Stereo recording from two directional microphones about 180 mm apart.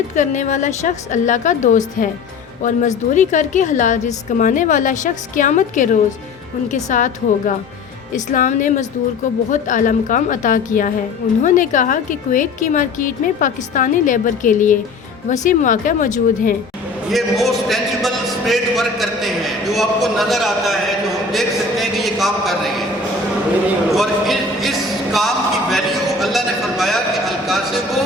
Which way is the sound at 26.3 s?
Centre (ahead or behind).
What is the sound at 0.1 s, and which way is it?
A woman's voice, 40° left (ahead or behind).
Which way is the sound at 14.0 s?
45° left (ahead or behind).